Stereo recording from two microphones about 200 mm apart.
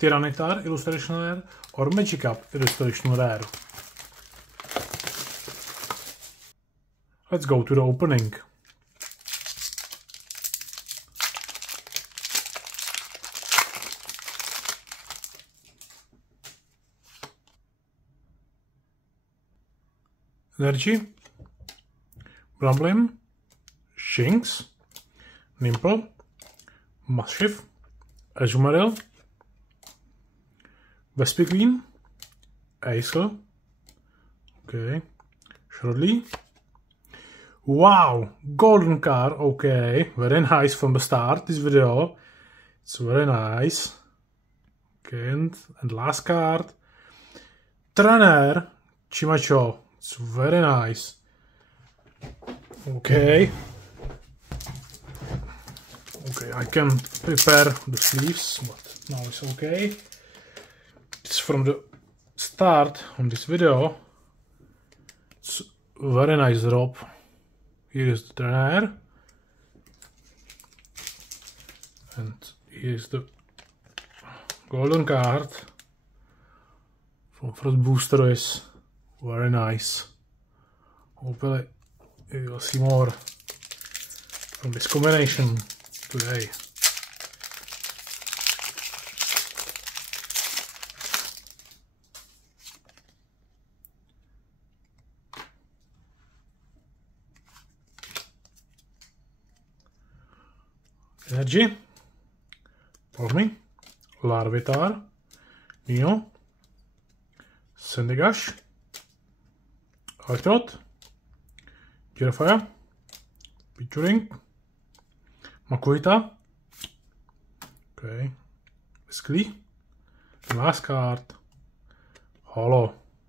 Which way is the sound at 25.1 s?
15° right (ahead or behind).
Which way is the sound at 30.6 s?
15° right (ahead or behind).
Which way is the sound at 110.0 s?
15° right (ahead or behind).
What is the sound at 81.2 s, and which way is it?
Speech, 15° right (ahead or behind).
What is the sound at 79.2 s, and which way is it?
Speech, 15° right (ahead or behind).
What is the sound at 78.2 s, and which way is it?
Speech, 25° right (ahead or behind).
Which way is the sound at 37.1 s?
15° right (ahead or behind).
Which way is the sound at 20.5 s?
10° right (ahead or behind).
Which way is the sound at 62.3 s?
10° right (ahead or behind).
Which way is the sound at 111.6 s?
15° right (ahead or behind).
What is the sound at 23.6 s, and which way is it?
Finger snapping, 10° right (ahead or behind).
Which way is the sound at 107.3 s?
15° right (ahead or behind).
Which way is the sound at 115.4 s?
15° right (ahead or behind).